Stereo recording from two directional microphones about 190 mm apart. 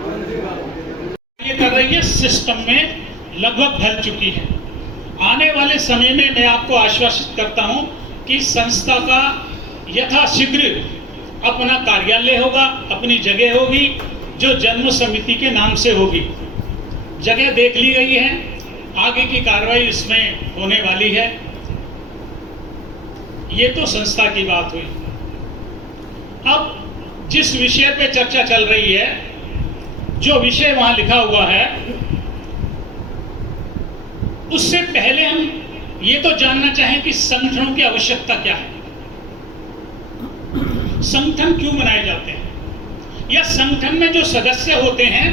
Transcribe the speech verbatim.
ये कर रही है सिस्टम में लगभग ढल चुकी है। आने वाले समय में मैं आपको आश्वासित करता हूं कि संस्था का यथाशीघ्र अपना कार्यालय होगा, अपनी जगह होगी जो जन्म समिति के नाम से होगी। जगह देख ली गई है, आगे की कार्रवाई इसमें होने वाली है। ये तो संस्था की बात हुई। अब जिस विषय पे चर्चा चल रही है, जो विषय वहां लिखा हुआ है, उससे पहले हम ये तो जानना चाहें कि संगठनों की आवश्यकता क्या है, संगठन क्यों बनाए जाते हैं, या संगठन में जो सदस्य होते हैं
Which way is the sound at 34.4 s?
40° right (ahead or behind).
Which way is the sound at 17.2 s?
40° right (ahead or behind).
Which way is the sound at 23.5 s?
40° right (ahead or behind).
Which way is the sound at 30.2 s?
40° right (ahead or behind).